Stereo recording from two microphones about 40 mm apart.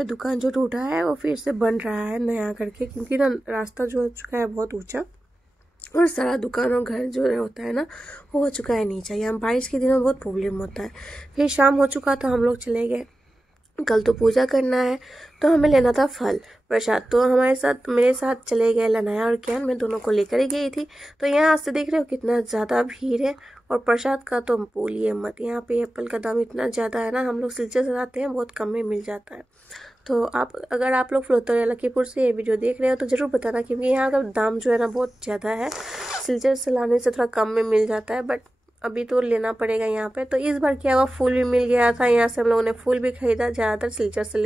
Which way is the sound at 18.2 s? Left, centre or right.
Centre.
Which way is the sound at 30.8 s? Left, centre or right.
Right.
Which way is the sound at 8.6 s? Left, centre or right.
Centre.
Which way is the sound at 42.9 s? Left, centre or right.
Right.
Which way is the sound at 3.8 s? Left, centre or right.
Right.